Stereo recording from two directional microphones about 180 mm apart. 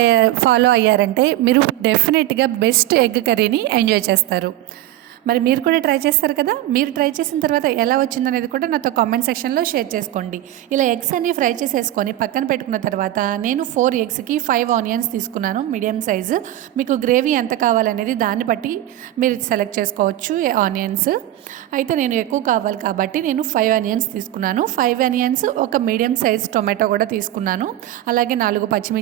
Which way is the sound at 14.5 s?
45° right (ahead or behind).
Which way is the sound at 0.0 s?
70° right (ahead or behind).